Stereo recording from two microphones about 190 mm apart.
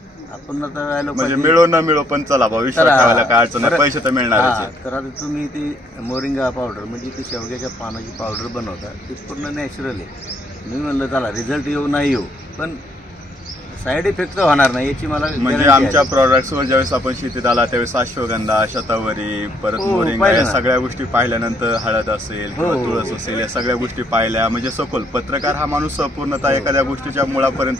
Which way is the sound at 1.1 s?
15° right (ahead or behind).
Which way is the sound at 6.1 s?
10° left (ahead or behind).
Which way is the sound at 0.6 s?
10° left (ahead or behind).